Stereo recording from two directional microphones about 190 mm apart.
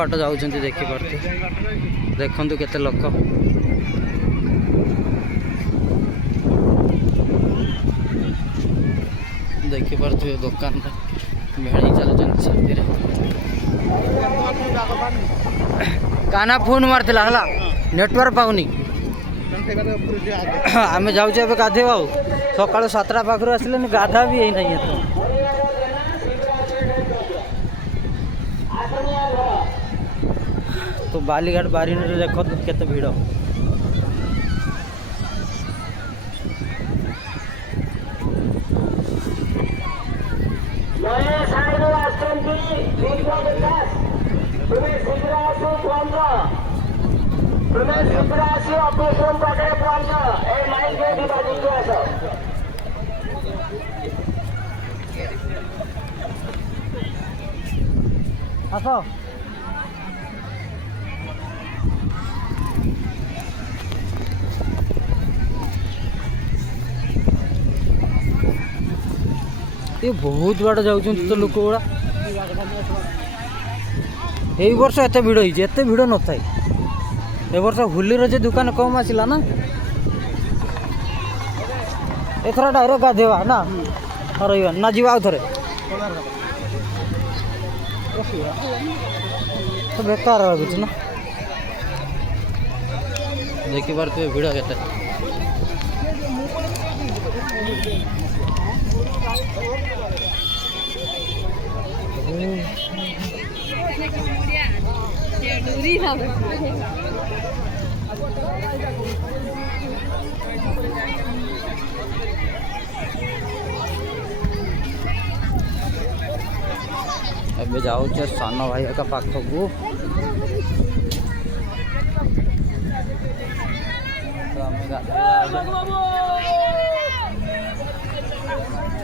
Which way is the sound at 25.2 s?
50° left (ahead or behind).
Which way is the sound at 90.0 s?
20° right (ahead or behind).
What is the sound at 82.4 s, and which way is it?
Speech, 10° right (ahead or behind).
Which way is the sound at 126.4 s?
45° right (ahead or behind).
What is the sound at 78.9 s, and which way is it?
Speech, 20° left (ahead or behind).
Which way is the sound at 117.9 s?
5° left (ahead or behind).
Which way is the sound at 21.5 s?
10° right (ahead or behind).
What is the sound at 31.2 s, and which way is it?
Speech, 5° right (ahead or behind).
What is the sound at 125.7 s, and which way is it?
Speech, 25° left (ahead or behind).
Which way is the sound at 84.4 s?
10° right (ahead or behind).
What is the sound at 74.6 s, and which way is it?
Speech, 5° right (ahead or behind).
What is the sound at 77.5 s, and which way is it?
Speech, 5° left (ahead or behind).